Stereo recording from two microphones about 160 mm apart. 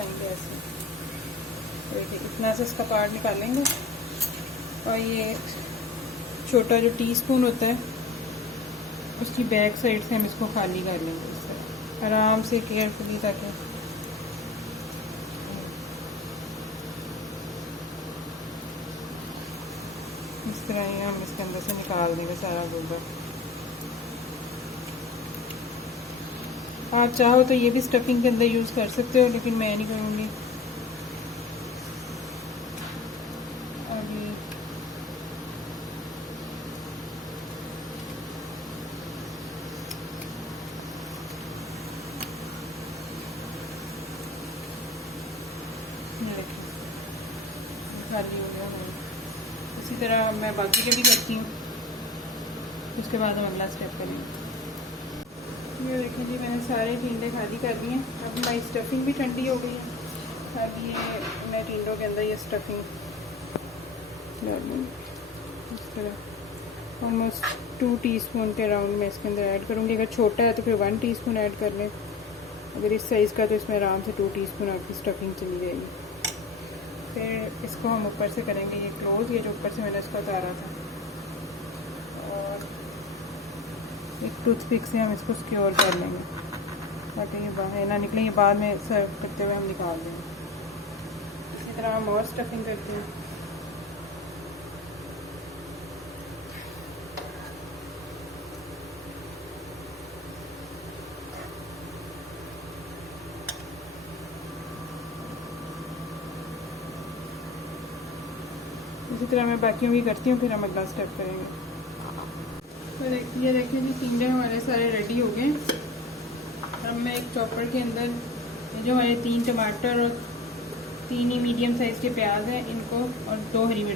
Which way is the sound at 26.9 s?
45° left (ahead or behind).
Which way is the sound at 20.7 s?
40° left (ahead or behind).